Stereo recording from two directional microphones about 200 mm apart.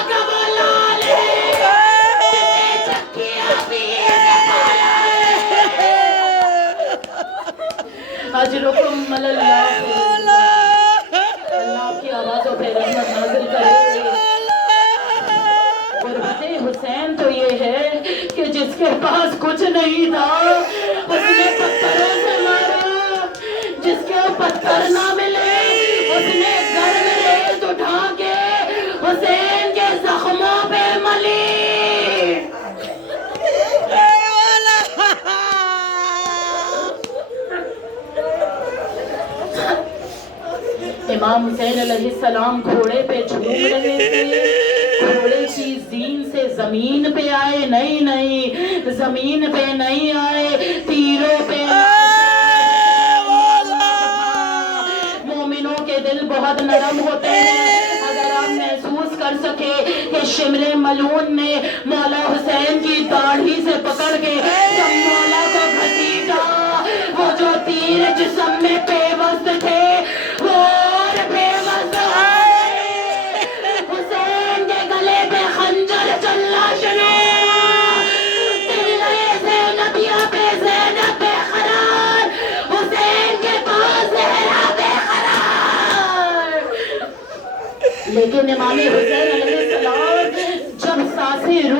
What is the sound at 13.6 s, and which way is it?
Music, 25° right (ahead or behind).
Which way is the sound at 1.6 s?
10° right (ahead or behind).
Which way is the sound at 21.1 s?
10° right (ahead or behind).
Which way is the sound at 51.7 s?
15° right (ahead or behind).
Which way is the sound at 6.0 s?
25° right (ahead or behind).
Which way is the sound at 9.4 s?
25° right (ahead or behind).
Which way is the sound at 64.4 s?
25° right (ahead or behind).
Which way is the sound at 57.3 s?
25° right (ahead or behind).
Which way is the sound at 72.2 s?
10° right (ahead or behind).